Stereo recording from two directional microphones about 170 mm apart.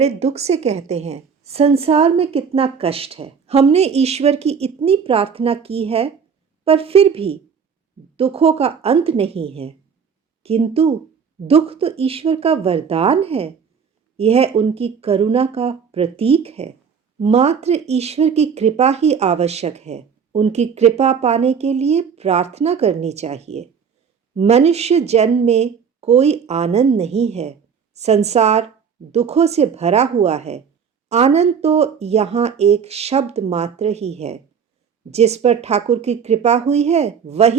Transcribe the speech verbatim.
दुख से कहते हैं, संसार में कितना कष्ट है। हमने ईश्वर की इतनी प्रार्थना की है पर फिर भी दुखों का अंत नहीं है। किंतु दुख तो ईश्वर का वरदान है, यह उनकी करुणा का प्रतीक है। मात्र ईश्वर की कृपा ही आवश्यक है। उनकी कृपा पाने के लिए प्रार्थना करनी चाहिए। मनुष्य जन्म में कोई आनंद नहीं है। संसार दुखों से भरा हुआ है। आनंद तो यहाँ एक शब्द मात्र ही है। जिस पर ठाकुर की कृपा हुई है वही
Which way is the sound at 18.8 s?
40° right (ahead or behind).